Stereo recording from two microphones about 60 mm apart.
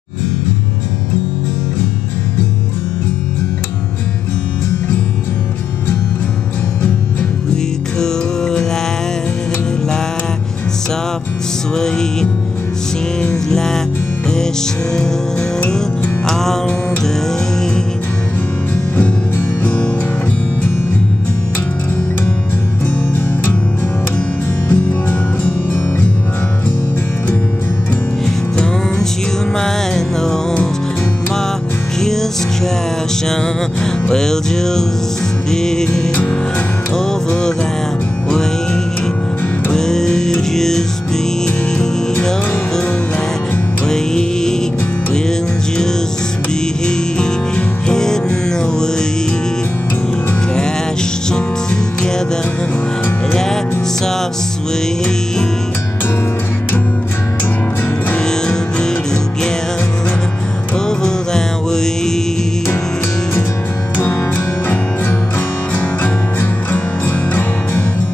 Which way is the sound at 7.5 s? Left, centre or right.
Centre.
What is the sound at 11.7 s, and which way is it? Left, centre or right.
Music, centre.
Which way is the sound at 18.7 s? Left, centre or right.
Left.